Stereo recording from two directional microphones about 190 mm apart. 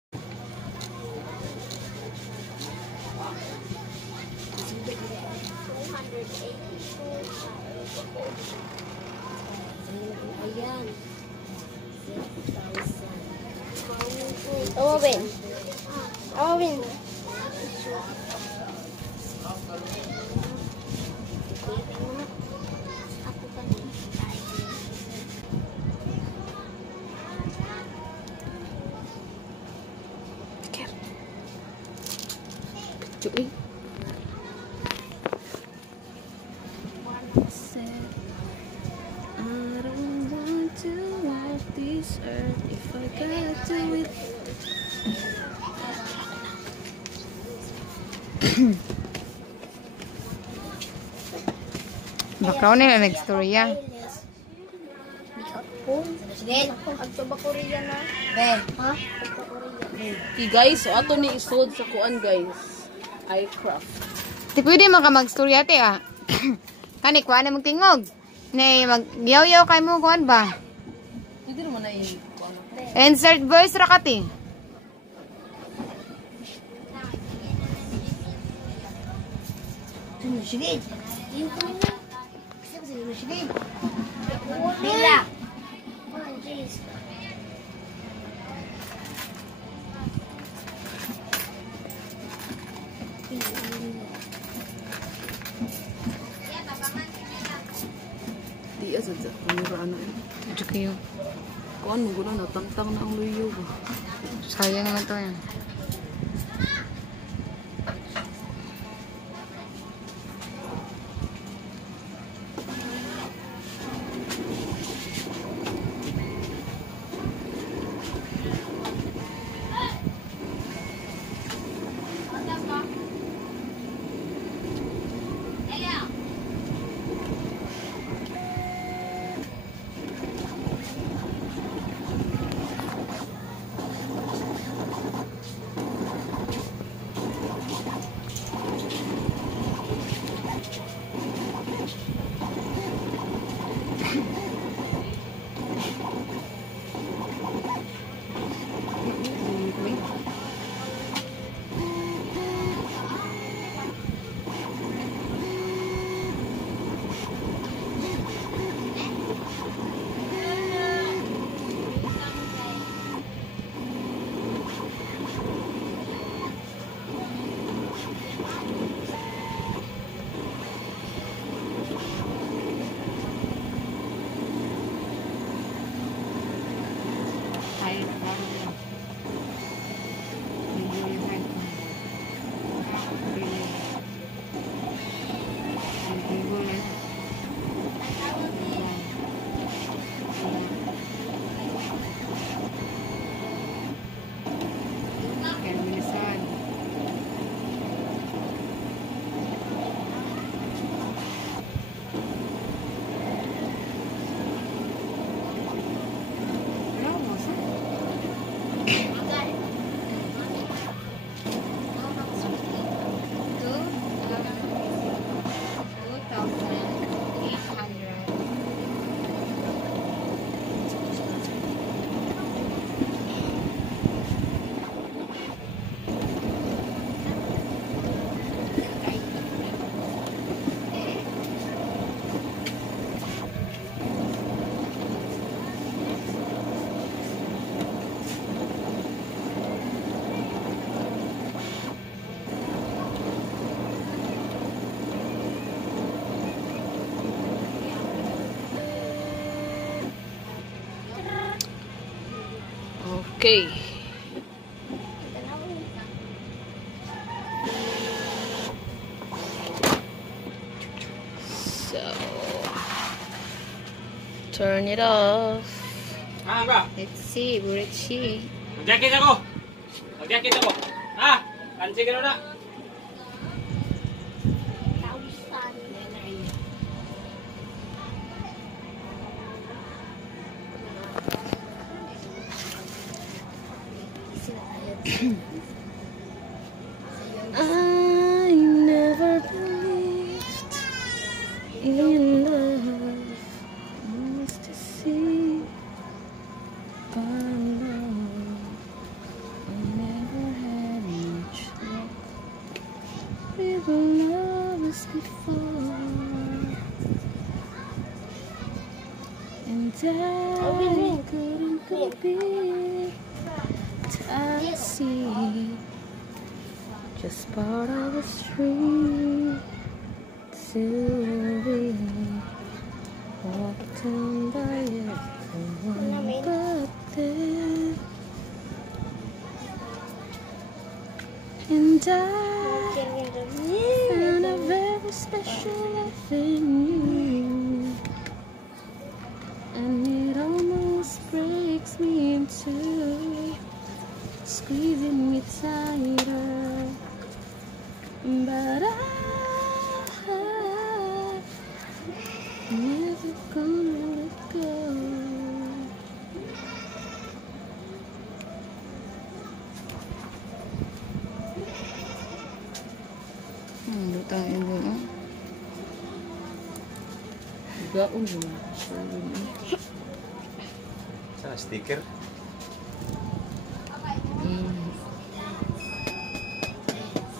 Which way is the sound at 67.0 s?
25° left (ahead or behind).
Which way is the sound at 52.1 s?
50° left (ahead or behind).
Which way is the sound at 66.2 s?
50° left (ahead or behind).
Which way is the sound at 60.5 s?
20° right (ahead or behind).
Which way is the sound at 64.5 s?
25° left (ahead or behind).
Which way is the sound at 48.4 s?
55° left (ahead or behind).